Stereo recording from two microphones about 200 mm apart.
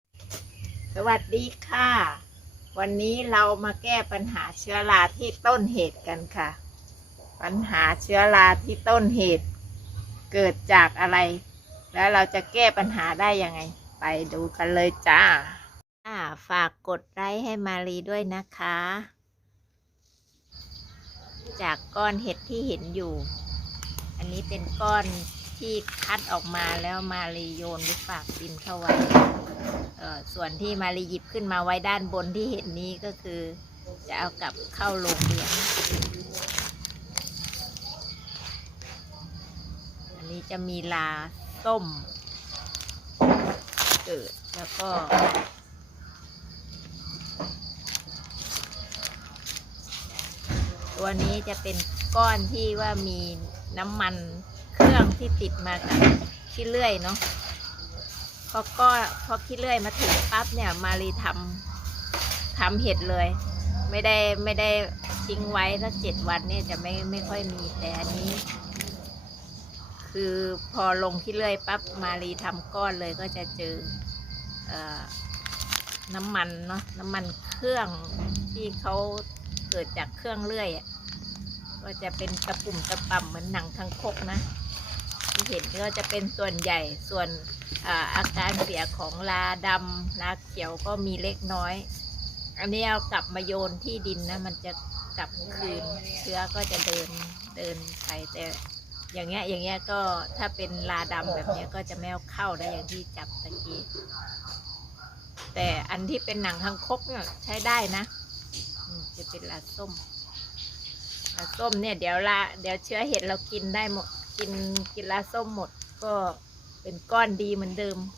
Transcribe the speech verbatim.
สวัสดีค่ะวันนี้เรามาแก้ปัญหาเชื้อราที่ต้นเหตุกันค่ะปัญหาเชื้อราที่ต้นเหตุเกิดจากอะไรแล้วเราจะแก้ปัญหาได้ยังไงไปดูกันเลยจ้าอ่าฝากกดไลค์ให้มารีด้วยนะคะจากก้อนเห็ดที่เห็นอยู่อันนี้เป็นก้อนที่คัดออกมาแล้วมารีโยนหรือฝากดินเข้าไว้เอ่อส่วนที่มารีหยิบขึ้นมาไว้ด้านบนที่เห็นนี้ก็คือจะเอากลับเข้าโรงเลี้ยงอันนี้จะมีราส้มเกิดแล้วก็ตัวนี้จะเป็นก้อนที่ว่ามีน้ำมันเครื่องที่ติดมากับขี้เลื่อยเนาะพอก็พอขี้เลื่อยมาถึงปั๊บเนี่ยมารีทำทำเห็ดเลยไม่ได้ไม่ได้ทิ้งไว้ถ้าเจ็ดวันเนี่ยจะไม่ไม่ค่อยมีแต่อันนี้คือพอลงขี้เลื่อยปั๊บมารีทำก้อนเลยก็จะเจอเอ่อน้ำมันเนาะน้ำมันเครื่องที่เขาเกิดจากเครื่องเลื่อยอ่ะก็จะเป็นตะปุ่มตะป่ำเหมือนหนังคังคกนะที่เห็นก็จะเป็นส่วนใหญ่ส่วน อา, อาการเสียของราดำราเขียวก็มีเล็กน้อยอันนี้เอากลับมาโยนที่ดินนะมันจะกลับคืนเชื้อก็จะเดินเดินไปแต่อย่างเงี้ยอย่างเงี้ยก็ถ้าเป็นราดำแบบนี้ก็จะไม่เอาเข้าได้อย่างที่จับตะกี้แต่อันที่เป็นหนังคังคกเนี่ยใช้ได้นะจะเป็นราส้มราส้มเนี่ยเดี๋ยวละเดี๋ยวเชื้อเห็ดเรากินได้หมดกินกินราส้มหมดก็เป็นก้อนดีเหมือนเดิม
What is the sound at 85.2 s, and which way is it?
Speech, centre (ahead or behind).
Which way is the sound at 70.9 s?
Centre (ahead or behind).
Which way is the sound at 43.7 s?
15° right (ahead or behind).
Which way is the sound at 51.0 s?
Centre (ahead or behind).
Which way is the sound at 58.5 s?
Centre (ahead or behind).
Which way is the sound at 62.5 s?
Centre (ahead or behind).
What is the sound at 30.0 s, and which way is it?
Speech, centre (ahead or behind).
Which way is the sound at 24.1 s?
Centre (ahead or behind).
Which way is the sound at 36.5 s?
20° left (ahead or behind).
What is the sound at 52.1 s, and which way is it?
Speech, centre (ahead or behind).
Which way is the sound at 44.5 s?
5° right (ahead or behind).